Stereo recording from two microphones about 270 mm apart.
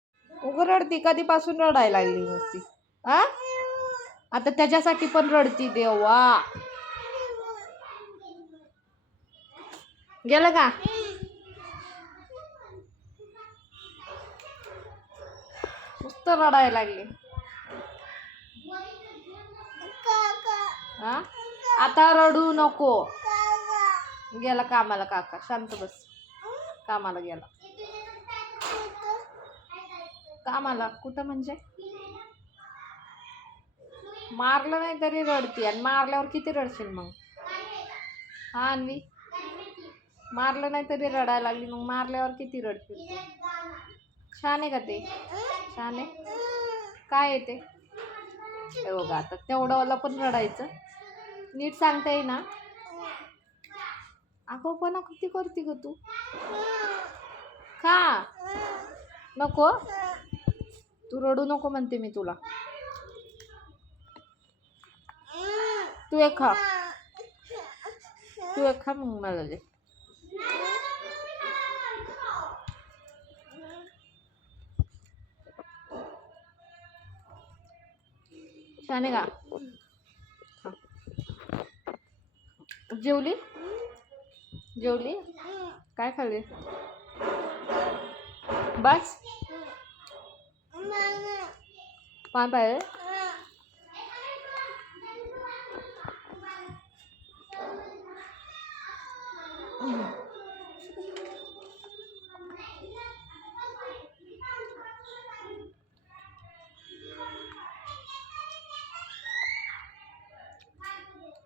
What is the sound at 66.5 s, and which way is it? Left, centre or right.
A child's voice, centre.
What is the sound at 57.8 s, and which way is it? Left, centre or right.
A woman's voice, centre.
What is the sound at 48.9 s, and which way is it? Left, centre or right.
A woman's voice, centre.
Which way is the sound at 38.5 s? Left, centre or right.
Centre.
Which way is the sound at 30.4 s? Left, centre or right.
Centre.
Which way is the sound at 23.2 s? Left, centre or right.
Centre.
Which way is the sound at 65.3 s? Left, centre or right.
Right.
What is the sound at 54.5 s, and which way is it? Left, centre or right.
A woman's voice, centre.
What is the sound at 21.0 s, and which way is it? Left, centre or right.
Speech, centre.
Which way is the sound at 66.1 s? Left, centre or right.
Centre.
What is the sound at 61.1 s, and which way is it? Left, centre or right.
A woman's voice, centre.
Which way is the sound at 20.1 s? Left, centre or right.
Centre.